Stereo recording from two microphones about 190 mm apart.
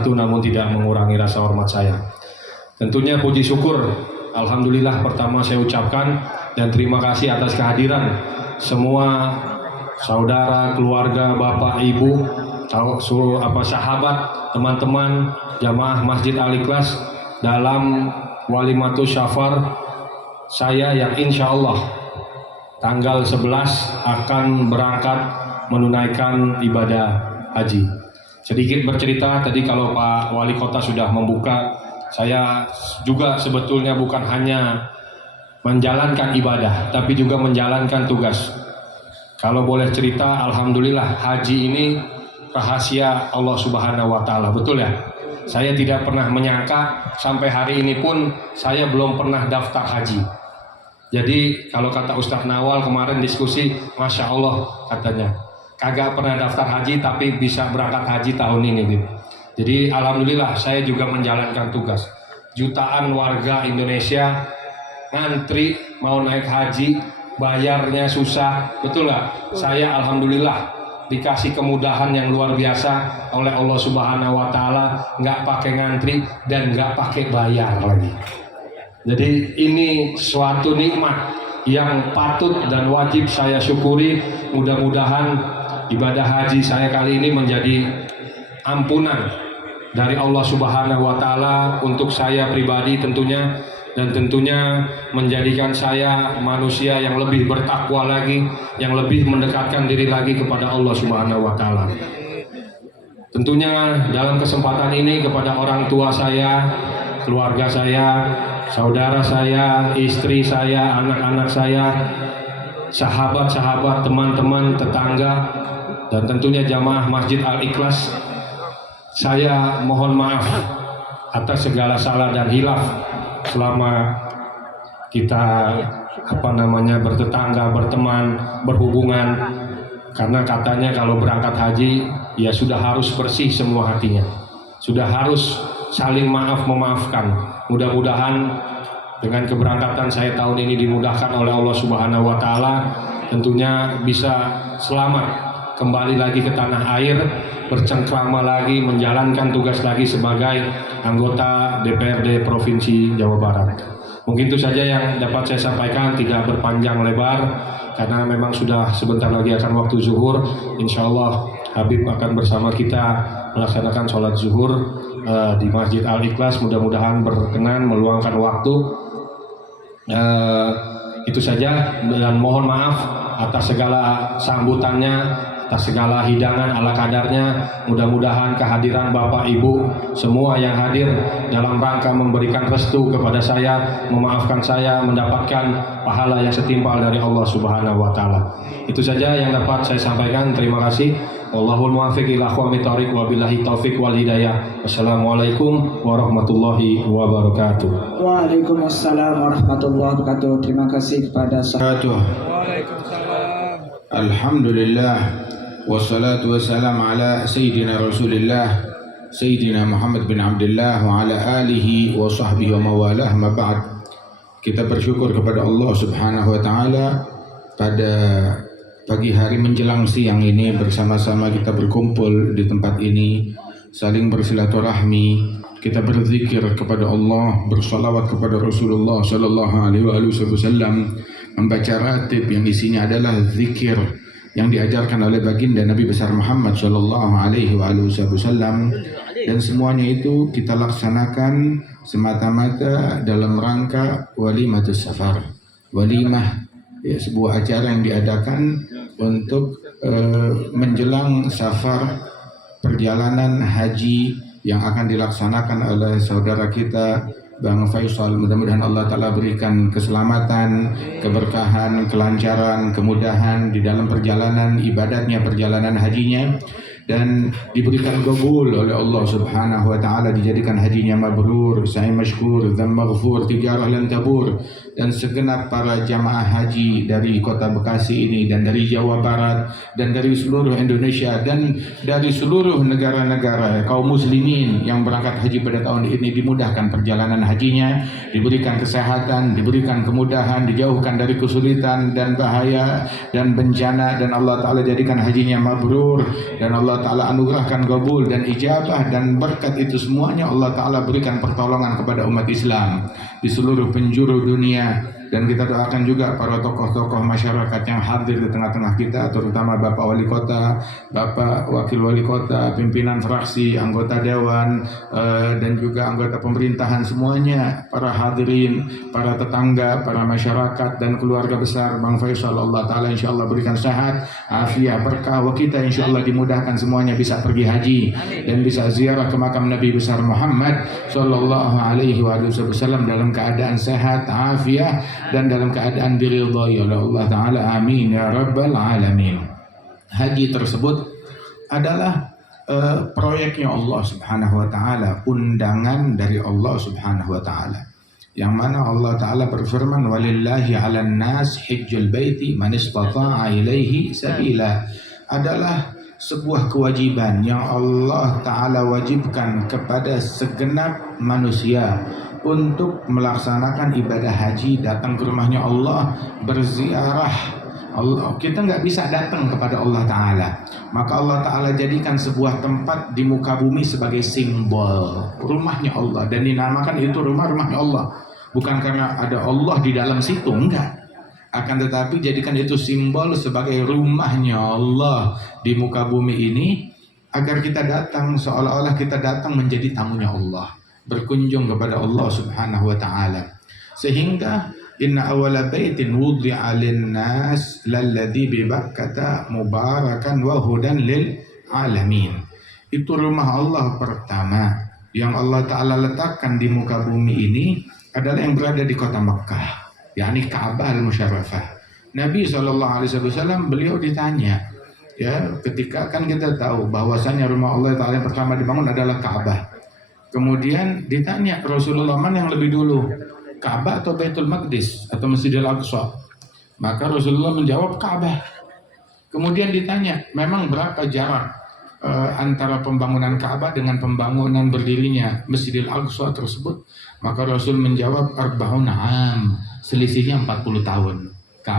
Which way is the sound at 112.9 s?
40° left (ahead or behind).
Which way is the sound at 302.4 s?
40° left (ahead or behind).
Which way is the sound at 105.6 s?
40° left (ahead or behind).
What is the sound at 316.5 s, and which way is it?
Speech, 40° left (ahead or behind).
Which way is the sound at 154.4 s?
35° left (ahead or behind).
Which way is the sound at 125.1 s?
40° left (ahead or behind).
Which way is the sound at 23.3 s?
35° left (ahead or behind).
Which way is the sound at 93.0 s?
35° left (ahead or behind).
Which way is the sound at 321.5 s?
40° left (ahead or behind).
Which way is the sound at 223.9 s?
40° left (ahead or behind).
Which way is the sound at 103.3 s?
40° left (ahead or behind).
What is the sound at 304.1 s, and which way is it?
Speech, 40° left (ahead or behind).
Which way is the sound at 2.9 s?
35° left (ahead or behind).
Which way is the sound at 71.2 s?
40° left (ahead or behind).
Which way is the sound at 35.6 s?
35° left (ahead or behind).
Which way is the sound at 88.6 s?
40° left (ahead or behind).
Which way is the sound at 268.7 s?
40° left (ahead or behind).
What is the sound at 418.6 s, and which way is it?
Speech, 40° left (ahead or behind).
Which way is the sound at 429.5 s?
35° left (ahead or behind).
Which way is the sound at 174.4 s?
40° left (ahead or behind).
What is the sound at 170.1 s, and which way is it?
A man's voice, 35° left (ahead or behind).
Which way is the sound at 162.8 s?
40° left (ahead or behind).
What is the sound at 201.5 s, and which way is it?
A man's voice, 40° left (ahead or behind).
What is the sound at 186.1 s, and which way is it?
A man's voice, 40° left (ahead or behind).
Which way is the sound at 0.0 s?
40° left (ahead or behind).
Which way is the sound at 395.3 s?
40° left (ahead or behind).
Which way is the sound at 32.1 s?
35° left (ahead or behind).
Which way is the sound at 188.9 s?
40° left (ahead or behind).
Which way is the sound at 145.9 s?
40° left (ahead or behind).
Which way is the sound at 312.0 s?
40° left (ahead or behind).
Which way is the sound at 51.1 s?
35° left (ahead or behind).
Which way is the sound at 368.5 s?
40° left (ahead or behind).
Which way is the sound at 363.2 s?
35° left (ahead or behind).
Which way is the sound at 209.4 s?
40° left (ahead or behind).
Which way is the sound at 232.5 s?
45° left (ahead or behind).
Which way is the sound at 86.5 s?
40° left (ahead or behind).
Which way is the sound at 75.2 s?
40° left (ahead or behind).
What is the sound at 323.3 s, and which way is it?
Speech, 40° left (ahead or behind).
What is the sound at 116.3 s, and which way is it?
A man's voice, 40° left (ahead or behind).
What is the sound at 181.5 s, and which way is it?
A man's voice, 40° left (ahead or behind).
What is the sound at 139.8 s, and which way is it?
A man's voice, 40° left (ahead or behind).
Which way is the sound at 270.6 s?
40° left (ahead or behind).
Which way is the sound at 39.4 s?
40° left (ahead or behind).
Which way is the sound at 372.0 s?
40° left (ahead or behind).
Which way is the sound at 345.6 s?
35° left (ahead or behind).